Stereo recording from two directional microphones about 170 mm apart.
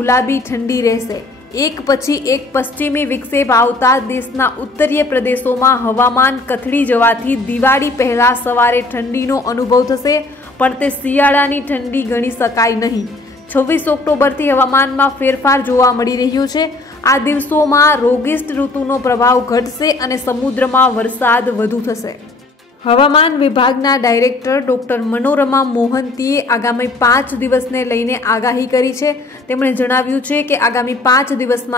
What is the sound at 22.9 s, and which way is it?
A woman's voice, 30° left (ahead or behind).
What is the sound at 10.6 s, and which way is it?
A woman's voice, 10° left (ahead or behind).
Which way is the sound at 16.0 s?
20° left (ahead or behind).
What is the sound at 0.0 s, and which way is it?
A woman's voice, 15° left (ahead or behind).